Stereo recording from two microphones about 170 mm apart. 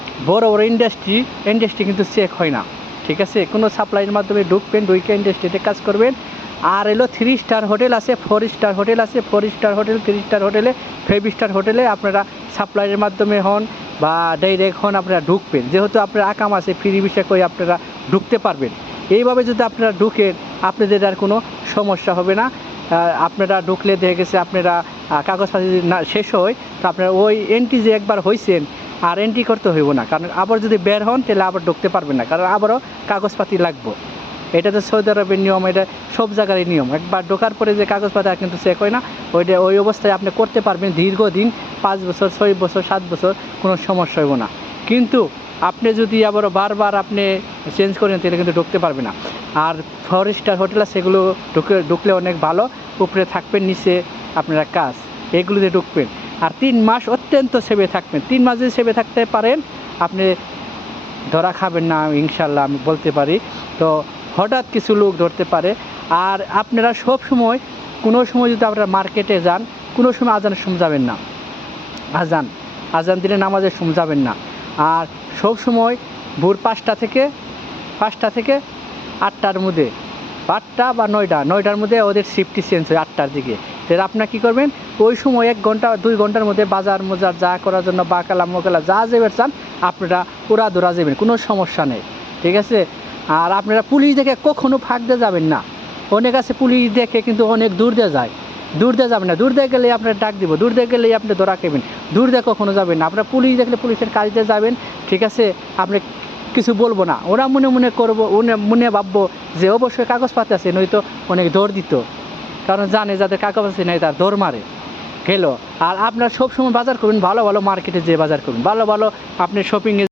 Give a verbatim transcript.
বড় বড় industry industry কিন্তু চেক হয় না, ঠিক আছে? কোনো সাপ্লাইয়ের মাধ্যমে ঢুকবেন, ঢুকে ইন্ডাস্ট্রিতে কাজ করবেন। আর এলো থ্রি স্টার হোটেল আছে, ফোর স্টার হোটেল আছে, four star hotel, three star হোটেলে, ফাইভ স্টার হোটেলে আপনারা সাপ্লাইয়ের মাধ্যমে হন বা ডাইরেক্ট হন আপনারা ঢুকবেন। যেহেতু আপনার আকাম আছে, ফ্রি ভিসা করে আপনারা ঢুকতে পারবেন। এইভাবে যদি আপনারা ঢুকেন আপনাদের আর কোনো সমস্যা হবে না। আপনারা ঢুকলে দেখে গেছে আপনারা কাগজপাতি না শেষ হয় তো আপনারা ওই এন্ট্রি যে একবার হয়েছেন আর এন্ট্রি করতে হইব না, কারণ আবার যদি বের হন তাহলে আবার ঢুকতে পারবেন না, কারণ আবারও কাগজপাতি লাগবে। এটা তো সৌদি আরবের নিয়ম, এটা সব জায়গারই নিয়ম। একবার ঢোকার পরে যে কাগজপাতি আর কিন্তু চেক হয় না, ওইটা ওই অবস্থায় আপনি করতে পারবেন দীর্ঘদিন, পাঁচ বছর, ছয় বছর, সাত বছর, কোনো সমস্যা হইব না। কিন্তু আপনি যদি আবারও বারবার আপনি চেঞ্জ করেন তাহলে কিন্তু ঢুকতে পারবে না। আর ফোর স্টার হোটেল আছে, সেগুলো ঢুকে ঢুকলে অনেক ভালো, উপরে থাকবেন, নিচে আপনারা কাজ, এগুলোতে ঢুকবেন। আর তিন মাস অত্যন্ত সেভে থাকবেন। তিন মাস যদি সেভে থাকতে পারেন আপনি ধরা খাবেন না ইনশাল্লাহ, আমি বলতে পারি। তো হঠাৎ কিছু লোক ধরতে পারে। আর আপনারা সব সময়, কোনো সময় যদি আপনারা মার্কেটে যান, কোনো সময় আজানের সময় যাবেন না। আজান আজান দিলে নামাজের সময় যাবেন না। আর সব সময় ভোর পাঁচটা থেকে পাঁচটা থেকে আটটার মধ্যে, আটটা বা নয়টা নয়টার মধ্যে ওদের শিফটটি চেঞ্জ হয় আটটার দিকে। তাহলে আপনারা কী করবেন, ওই সময় এক ঘন্টা দুই ঘন্টার মধ্যে বাজার মোজার যা করার জন্য বাকালা মোকালা যা যাবেন চান আপনারা ওরা দৌড়া যাবেন, কোনো সমস্যা নেই, ঠিক আছে? আর আপনারা পুলিশ দেখে কখনও ফাঁক দিয়ে যাবেন না। অনেক আছে পুলিশ দেখে কিন্তু অনেক দূর দিয়ে যায়, দূর দিয়ে যাবেন না। দূর দিয়ে গেলে আপনার ডাক দিব, দূর দিয়ে গেলেই আপনি ধরা খেবেন, দূর দিয়ে কখনো যাবেন না। আপনারা পুলিশ দেখলে পুলিশের কাজ দিয়ে যাবেন, ঠিক আছে? আপনি কিছু বলবো না, ওরা মনে মনে করবো, মনে ভাববো যে অবশ্যই কাগজপাতি আছে, নয়তো অনেক দৌড় দিত, কারণ জানে যাদের কাগজ আছে নাই তার দৌড় মারে গেল। আর আপনার সবসময় বাজার করবেন ভালো ভালো মার্কেটে, যে বাজার করবেন ভালো ভালো আপনি শপিংয়ে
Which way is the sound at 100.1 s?
15° right (ahead or behind).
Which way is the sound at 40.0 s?
15° right (ahead or behind).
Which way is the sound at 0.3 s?
15° right (ahead or behind).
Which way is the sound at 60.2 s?
15° right (ahead or behind).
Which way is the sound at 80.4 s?
15° right (ahead or behind).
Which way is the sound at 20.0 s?
15° right (ahead or behind).